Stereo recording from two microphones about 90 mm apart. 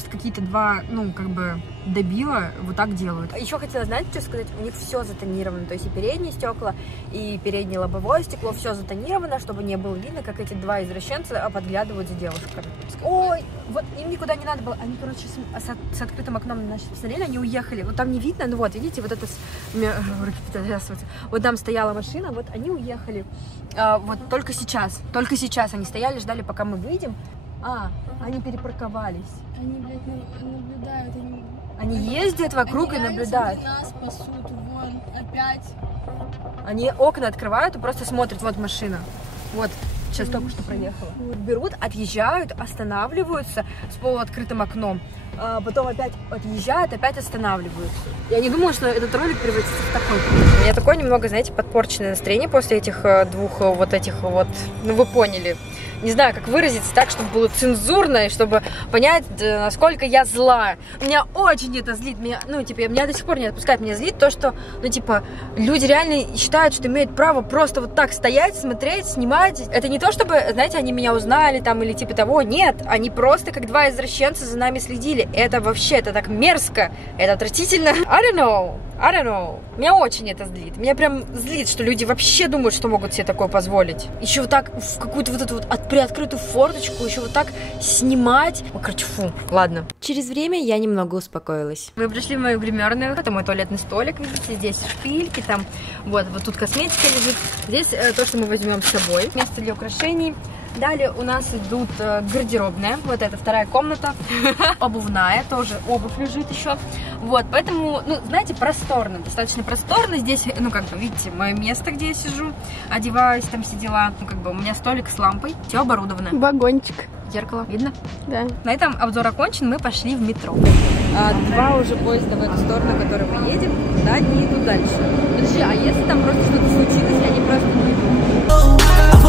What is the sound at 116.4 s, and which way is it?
Speech, 25° left (ahead or behind).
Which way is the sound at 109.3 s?
20° left (ahead or behind).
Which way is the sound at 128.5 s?
Centre (ahead or behind).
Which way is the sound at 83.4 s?
15° right (ahead or behind).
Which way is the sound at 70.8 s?
15° right (ahead or behind).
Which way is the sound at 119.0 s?
Centre (ahead or behind).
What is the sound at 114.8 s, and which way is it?
Speech, 25° left (ahead or behind).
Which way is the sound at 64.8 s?
10° right (ahead or behind).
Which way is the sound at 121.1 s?
35° left (ahead or behind).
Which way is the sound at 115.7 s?
Centre (ahead or behind).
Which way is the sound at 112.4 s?
15° left (ahead or behind).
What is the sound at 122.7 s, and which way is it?
Speech, 30° left (ahead or behind).